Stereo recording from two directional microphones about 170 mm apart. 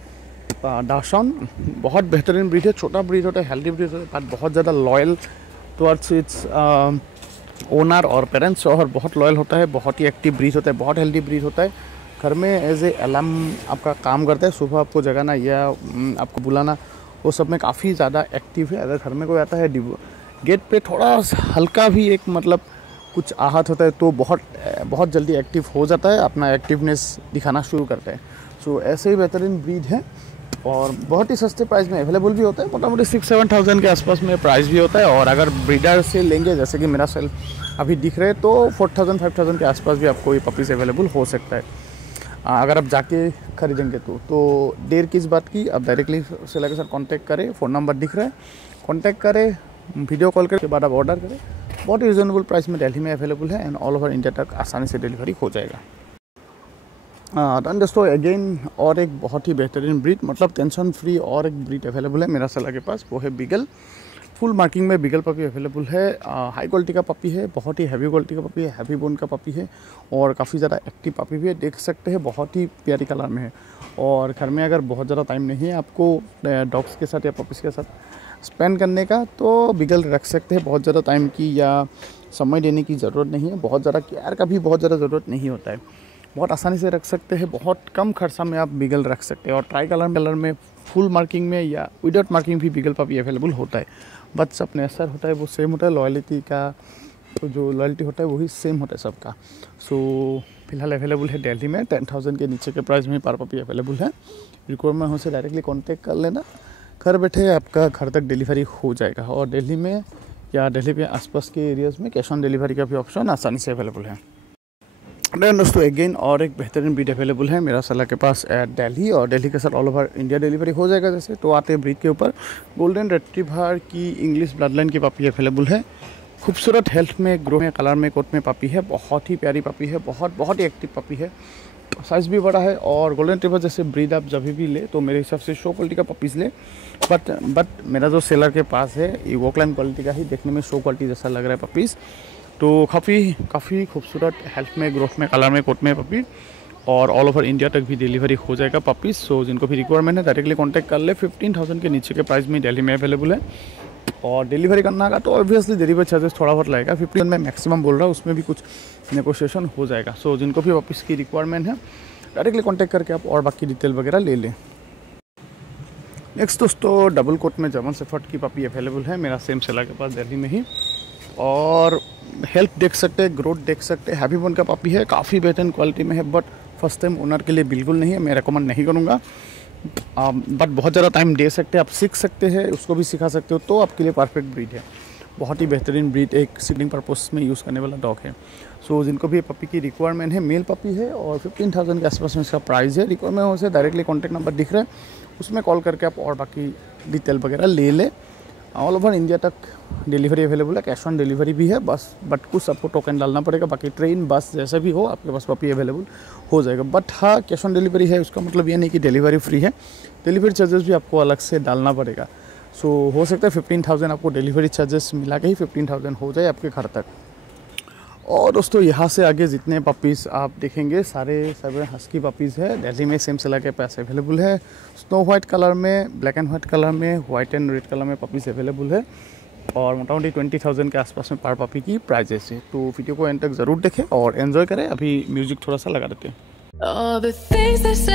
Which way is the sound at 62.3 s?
10° right (ahead or behind).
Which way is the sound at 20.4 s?
35° right (ahead or behind).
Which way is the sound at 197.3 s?
35° right (ahead or behind).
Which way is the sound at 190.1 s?
20° right (ahead or behind).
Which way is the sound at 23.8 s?
15° right (ahead or behind).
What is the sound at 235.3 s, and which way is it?
Speech, 15° right (ahead or behind).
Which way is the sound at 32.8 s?
50° right (ahead or behind).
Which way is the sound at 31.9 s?
25° right (ahead or behind).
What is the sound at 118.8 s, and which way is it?
Speech, 35° right (ahead or behind).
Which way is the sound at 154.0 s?
25° right (ahead or behind).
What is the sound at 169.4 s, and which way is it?
Speech, 45° right (ahead or behind).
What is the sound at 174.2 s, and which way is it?
Speech, 30° right (ahead or behind).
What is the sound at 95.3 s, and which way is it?
Speech, 25° right (ahead or behind).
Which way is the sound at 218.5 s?
50° right (ahead or behind).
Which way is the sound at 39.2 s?
45° right (ahead or behind).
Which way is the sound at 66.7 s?
30° right (ahead or behind).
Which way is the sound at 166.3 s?
45° right (ahead or behind).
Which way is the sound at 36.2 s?
25° right (ahead or behind).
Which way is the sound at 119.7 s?
30° right (ahead or behind).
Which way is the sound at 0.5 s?
40° right (ahead or behind).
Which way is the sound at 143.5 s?
20° right (ahead or behind).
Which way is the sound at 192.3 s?
50° right (ahead or behind).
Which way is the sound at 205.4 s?
15° right (ahead or behind).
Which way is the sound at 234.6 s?
5° right (ahead or behind).